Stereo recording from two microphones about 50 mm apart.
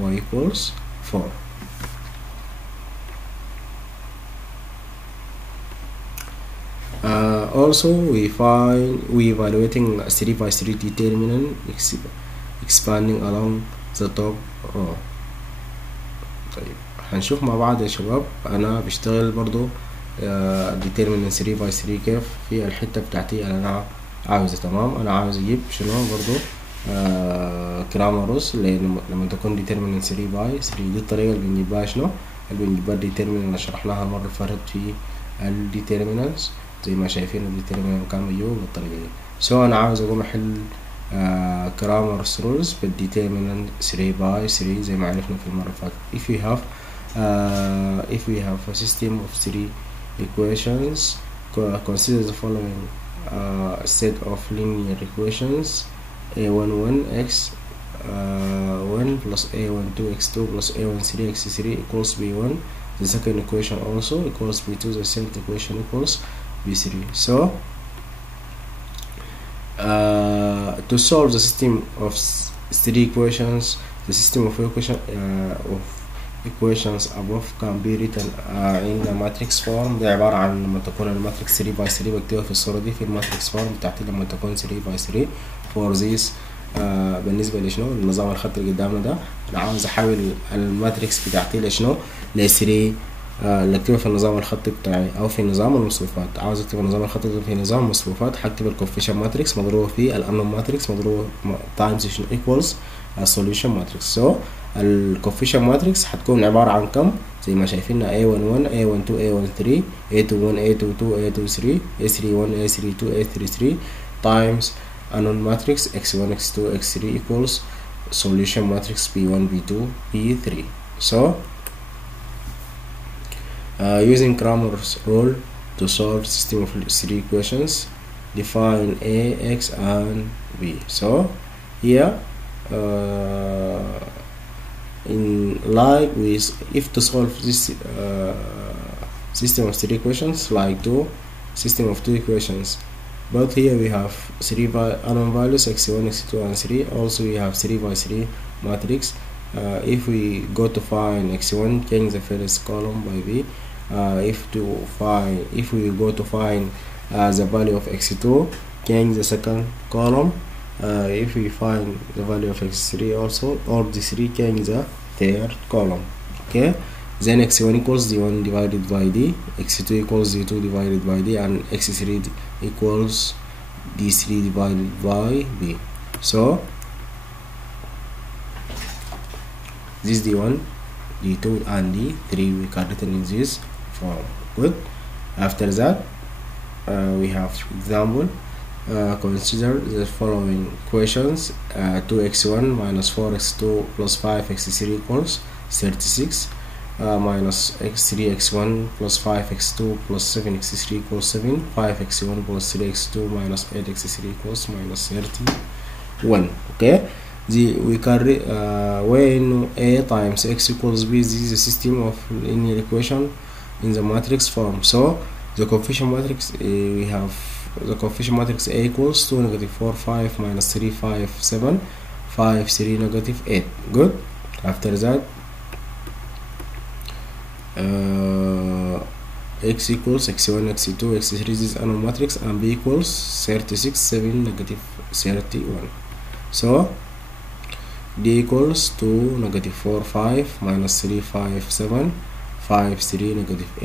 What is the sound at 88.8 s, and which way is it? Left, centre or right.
Speech, centre.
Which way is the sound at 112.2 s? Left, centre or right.
Centre.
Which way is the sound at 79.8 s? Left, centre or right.
Centre.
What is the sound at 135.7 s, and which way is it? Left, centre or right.
Speech, centre.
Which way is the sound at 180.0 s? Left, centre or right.
Centre.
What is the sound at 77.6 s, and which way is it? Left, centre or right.
Speech, centre.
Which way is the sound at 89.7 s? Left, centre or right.
Centre.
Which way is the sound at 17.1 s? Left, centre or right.
Centre.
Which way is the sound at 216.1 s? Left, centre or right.
Centre.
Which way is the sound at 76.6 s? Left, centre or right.
Centre.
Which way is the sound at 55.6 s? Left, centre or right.
Centre.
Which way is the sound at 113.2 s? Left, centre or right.
Centre.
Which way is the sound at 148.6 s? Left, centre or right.
Centre.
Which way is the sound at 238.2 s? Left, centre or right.
Centre.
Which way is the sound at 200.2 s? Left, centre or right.
Centre.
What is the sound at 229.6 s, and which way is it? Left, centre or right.
Speech, centre.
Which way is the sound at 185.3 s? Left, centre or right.
Centre.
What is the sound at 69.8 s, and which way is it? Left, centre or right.
Speech, centre.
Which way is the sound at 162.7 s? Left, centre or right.
Centre.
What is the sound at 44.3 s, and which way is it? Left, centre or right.
Speech, centre.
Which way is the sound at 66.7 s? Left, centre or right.
Centre.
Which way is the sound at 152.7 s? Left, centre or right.
Centre.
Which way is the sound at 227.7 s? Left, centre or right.
Centre.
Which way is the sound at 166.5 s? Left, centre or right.
Centre.